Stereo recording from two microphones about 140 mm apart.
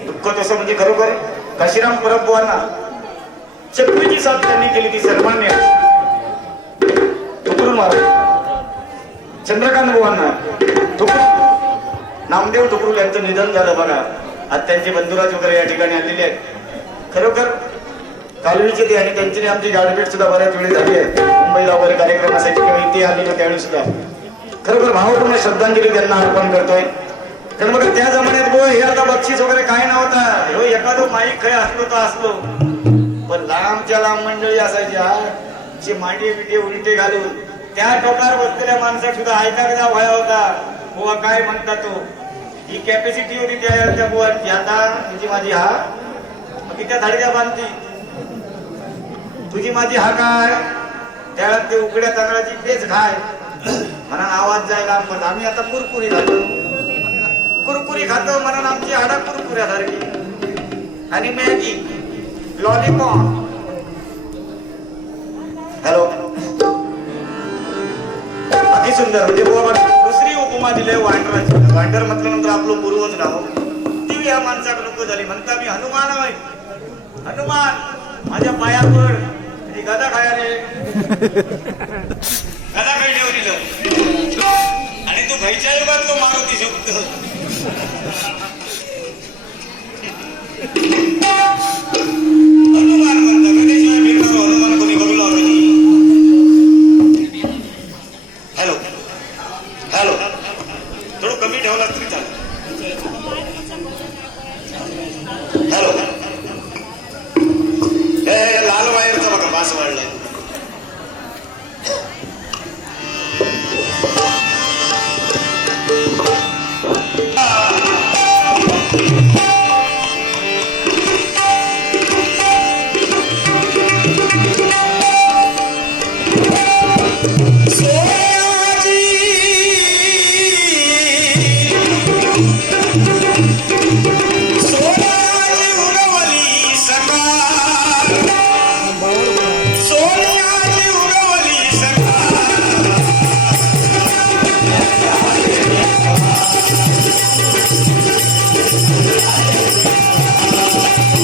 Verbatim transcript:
दुःख तसं म्हणजे खरोखर काशीराम परमबुवांना चक्रीची साथ त्यांनी केली ती सर्वांनी ठुकरून मारली. चंद्रकांत बुवांना ठुकरून नामदेव ठुकरूल यांचं निधन झालं बघा. आज त्यांचे बंधुराज वगैरे या ठिकाणी आलेले आहेत. खरोखर कालवीचे ते आणि त्यांची आमची गाडीभेट सुद्धा बऱ्याच वेळी झाली आहे. मुंबईला वगैरे कार्यक्रम असायचे किंवा इथे आलेलो त्यावेळी सुद्धा खरोखर भावपूर्ण श्रद्धांजली त्यांना अर्पण करतोय. कारण बघा त्या जमान्यात गो हे आता बक्षीस वगैरे काय नव्हता. हो एखादं माईक खय असलो तर असलो पण लांबच्या लांब मंडळी असायची मांडी बिंडी उलटे घालून त्या टोकार बसलेल्या माणसात सुद्धा ऐकायला भया होता. बुवा काय म्हणता तो ही कॅपॅसिटी होती त्या बुवांची. आता तुझी माझी हा मग त्या धाडीला बांधती तुझी माझी हा काय त्यावेळेस ते उकड्या तांदळाची पेच खाय म्हणा आवाज जायला पण आम्ही आता कुरकुरी खातो कुरकुरी खातो म्हणून आमची हाडा कुरकुऱ्यासारखी आणि मॅगी लॉलीपॉप. हॅलो अति सुंदर म्हणजे दुसरी उपमा दिली वांडराची. वांडर म्हटल्यानंतर आपलं पूर्वज नाव ती या माणसाकडे नको झाली म्हणता मी हनुमान आहे. हनुमान माझ्या पायावर गदा खाया रे गदा खाई ठेवली आणि तू खायच्या युगात तो मारुती शब्द हनुमान म्हणता गणेशिवाय फिरणार हनुमान कोणी करू लावली. हॅलो हॅलो थोडं कमी ठेवला तरी चालेल. हॅलो हे लाल वायरचा बघा बास वाढला.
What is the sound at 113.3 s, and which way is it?
Music, 70° right (ahead or behind).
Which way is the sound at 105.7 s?
90° right.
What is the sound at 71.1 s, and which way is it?
A man's voice, 25° right (ahead or behind).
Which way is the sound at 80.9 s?
15° right (ahead or behind).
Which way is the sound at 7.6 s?
25° right (ahead or behind).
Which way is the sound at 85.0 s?
80° right.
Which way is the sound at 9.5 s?
25° right (ahead or behind).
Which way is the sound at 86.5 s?
90° right.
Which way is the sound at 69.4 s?
Centre (ahead or behind).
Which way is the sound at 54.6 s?
30° right (ahead or behind).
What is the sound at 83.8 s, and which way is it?
Music, 90° right.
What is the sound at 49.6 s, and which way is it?
A man's voice, 25° right (ahead or behind).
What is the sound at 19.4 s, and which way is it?
A man's voice, 25° right (ahead or behind).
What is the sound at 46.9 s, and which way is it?
A man's voice, 25° right (ahead or behind).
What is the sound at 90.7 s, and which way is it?
Music, 90° right.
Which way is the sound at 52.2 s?
30° right (ahead or behind).